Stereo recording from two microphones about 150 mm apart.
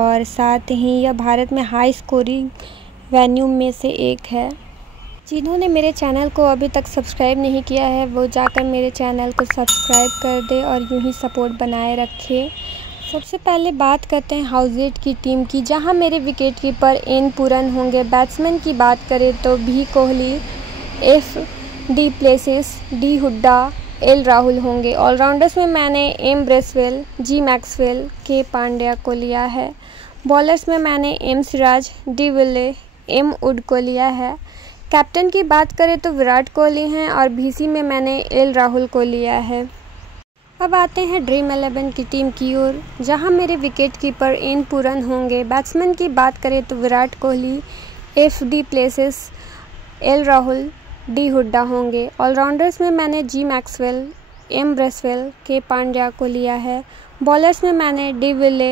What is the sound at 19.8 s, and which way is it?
Speech, 25° right (ahead or behind).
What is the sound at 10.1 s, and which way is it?
Speech, 40° right (ahead or behind).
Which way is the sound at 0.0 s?
40° right (ahead or behind).